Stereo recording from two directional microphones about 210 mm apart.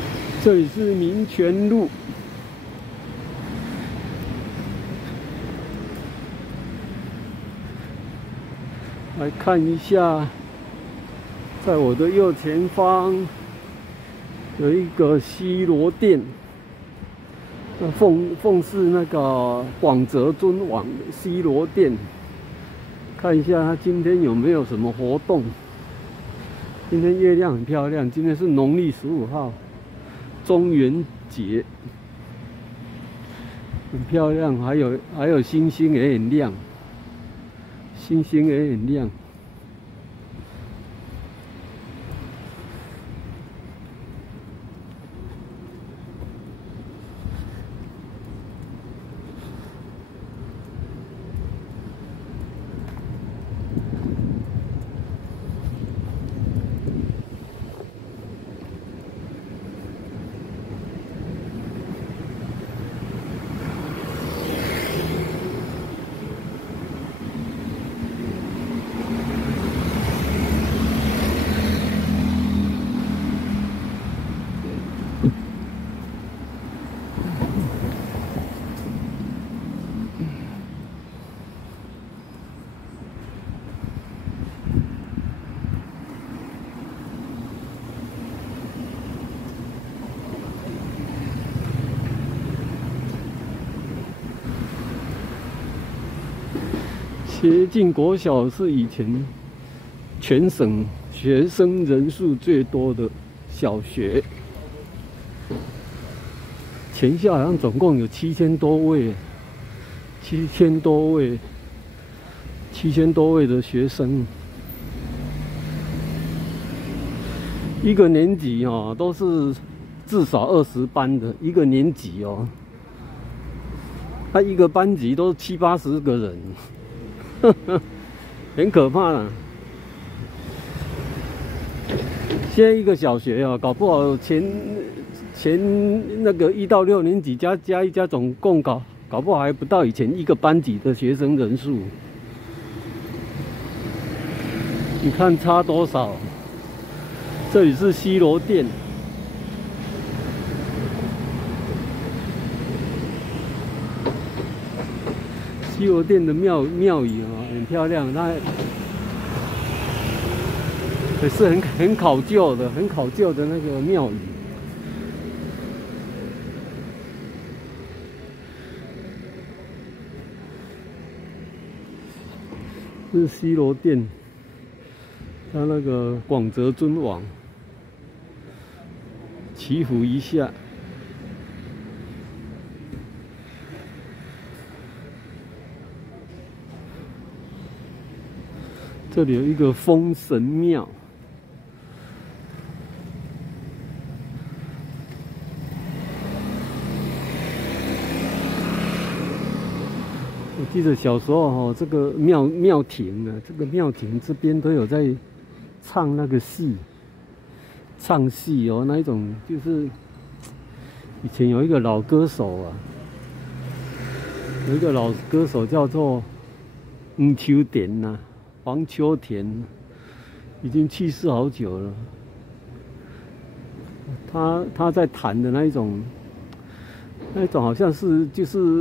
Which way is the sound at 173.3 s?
10° left (ahead or behind).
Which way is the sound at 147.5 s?
Centre (ahead or behind).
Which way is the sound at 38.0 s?
5° right (ahead or behind).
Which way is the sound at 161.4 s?
Centre (ahead or behind).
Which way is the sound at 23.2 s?
10° left (ahead or behind).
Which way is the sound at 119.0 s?
15° left (ahead or behind).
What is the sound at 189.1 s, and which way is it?
Speech, centre (ahead or behind).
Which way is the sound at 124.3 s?
15° left (ahead or behind).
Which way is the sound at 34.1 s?
Centre (ahead or behind).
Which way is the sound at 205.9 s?
15° left (ahead or behind).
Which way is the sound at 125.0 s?
Centre (ahead or behind).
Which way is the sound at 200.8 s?
10° left (ahead or behind).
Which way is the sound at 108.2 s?
10° right (ahead or behind).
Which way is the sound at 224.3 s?
15° left (ahead or behind).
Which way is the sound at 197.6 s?
50° left (ahead or behind).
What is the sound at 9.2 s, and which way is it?
Speech, 5° left (ahead or behind).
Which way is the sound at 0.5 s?
20° left (ahead or behind).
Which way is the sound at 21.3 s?
10° right (ahead or behind).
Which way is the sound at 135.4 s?
15° left (ahead or behind).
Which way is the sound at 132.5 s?
10° left (ahead or behind).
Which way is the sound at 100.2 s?
5° left (ahead or behind).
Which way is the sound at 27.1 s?
10° right (ahead or behind).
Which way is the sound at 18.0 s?
10° right (ahead or behind).